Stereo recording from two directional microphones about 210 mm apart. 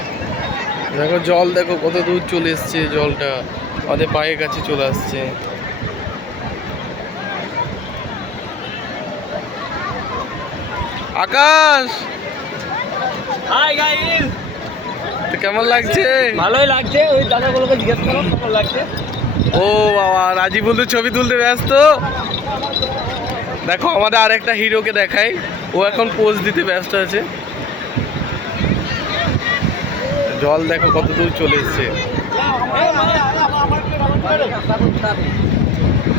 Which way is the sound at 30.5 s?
5° right (ahead or behind).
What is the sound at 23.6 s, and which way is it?
Speech, 10° right (ahead or behind).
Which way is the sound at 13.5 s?
25° right (ahead or behind).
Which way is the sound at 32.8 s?
30° left (ahead or behind).